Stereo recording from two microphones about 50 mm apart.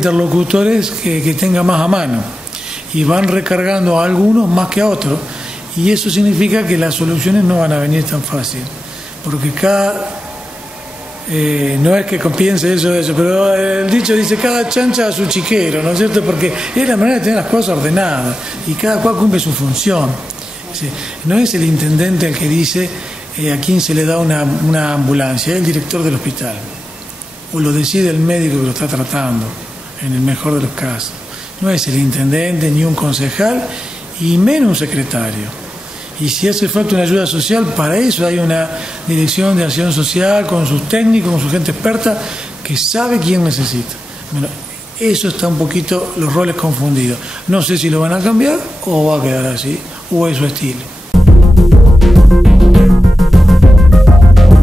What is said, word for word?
Interlocutores que, que tenga más a mano y van recargando a algunos más que a otros, y eso significa que las soluciones no van a venir tan fácil, porque cada eh, no es que piense eso de eso, pero el dicho dice cada chancha a su chiquero, ¿no es cierto? Porque es la manera de tener las cosas ordenadas y cada cual cumple su función. No es el intendente el que dice eh, a quién se le da una, una ambulancia, es el director del hospital, o lo decide el médico que lo está tratando, en el mejor de los casos. No es el intendente ni un concejal y menos un secretario. Y si hace falta una ayuda social, para eso hay una dirección de acción social con sus técnicos, con su gente experta que sabe quién necesita. Bueno, eso está un poquito los roles confundidos. No sé si lo van a cambiar o va a quedar así, o es su estilo.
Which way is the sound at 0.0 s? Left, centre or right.
Right.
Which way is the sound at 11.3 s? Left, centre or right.
Centre.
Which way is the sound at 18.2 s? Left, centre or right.
Centre.